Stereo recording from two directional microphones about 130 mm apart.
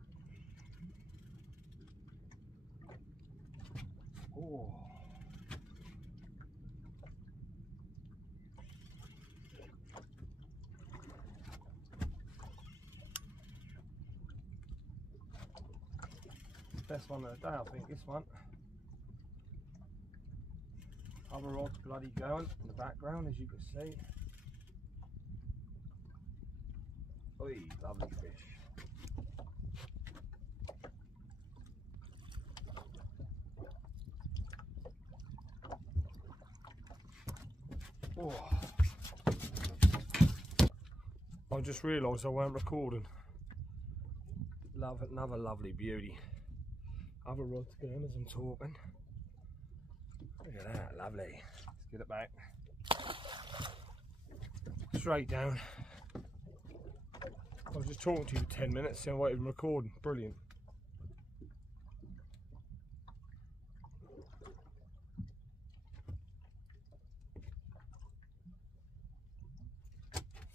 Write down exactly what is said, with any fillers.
О. Best one of the day, I think, this one. Other rods bloody going in the background, as you can see. Oi, lovely fish. Oh. I just realised I weren't recording. Love another lovely beauty. Other rods going as I'm talking. Look at that, lovely. Let's get it back. Straight down. I was just talking to you for ten minutes, so I wasn't even recording. Brilliant.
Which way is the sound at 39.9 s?
Centre (ahead or behind).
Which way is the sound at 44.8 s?
5° left (ahead or behind).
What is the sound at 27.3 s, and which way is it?
Speech, 5° right (ahead or behind).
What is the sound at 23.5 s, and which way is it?
Vehicle, 10° right (ahead or behind).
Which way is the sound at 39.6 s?
10° left (ahead or behind).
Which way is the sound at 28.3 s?
20° right (ahead or behind).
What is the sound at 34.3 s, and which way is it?
Drip, 30° left (ahead or behind).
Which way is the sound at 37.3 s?
25° right (ahead or behind).